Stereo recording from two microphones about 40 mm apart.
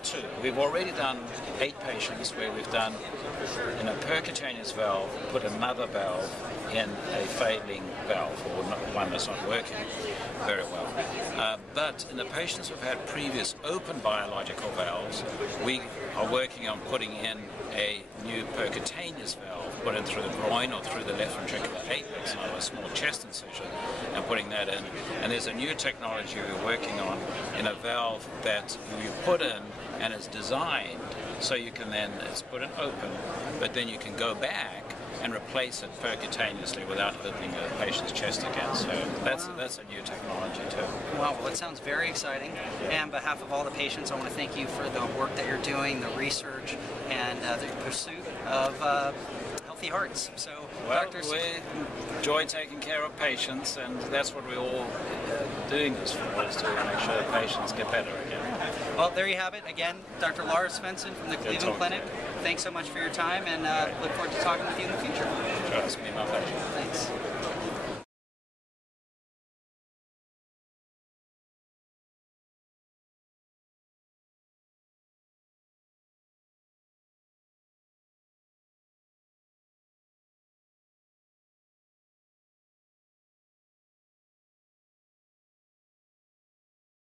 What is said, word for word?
Two. We've already done eight patients where we've done in a percutaneous valve, put another valve in a failing valve, or not, one that's not working very well. Uh, but in the patients who've had previous open biological valves, we are working on putting in a new percutaneous valve, put in through the groin or through the left ventricular apex, another small chest incision, and putting that in. And there's a new technology we're working on in a valve that you put in and it's designed so you can then, it's put in open, but then you can go back and replace it percutaneously without opening the patient's chest again. So that's wow. that's a new technology too. Wow, well, it sounds very exciting. And on behalf of all the patients, I want to thank you for the work that you're doing, the research, and uh, the pursuit of uh, healthy hearts. So, well, doctors, we enjoy taking care of patients, and that's what we're all uh, doing this for, is to make sure the patients get better again. Well, there you have it. Again, Doctor Lars Svensson from the Cleveland Clinic. Thanks so much for your time, and uh, look forward to talking with you in the future. Sure, it's been my pleasure. Thanks.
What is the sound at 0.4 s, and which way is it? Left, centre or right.
A man's voice, centre.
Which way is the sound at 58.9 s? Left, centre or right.
Centre.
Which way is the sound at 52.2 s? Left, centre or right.
Left.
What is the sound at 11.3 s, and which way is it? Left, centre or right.
A man's voice, centre.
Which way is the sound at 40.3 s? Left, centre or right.
Centre.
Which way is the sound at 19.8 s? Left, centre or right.
Centre.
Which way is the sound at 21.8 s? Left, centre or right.
Centre.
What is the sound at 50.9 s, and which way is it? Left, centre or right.
Speech, centre.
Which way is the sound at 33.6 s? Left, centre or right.
Centre.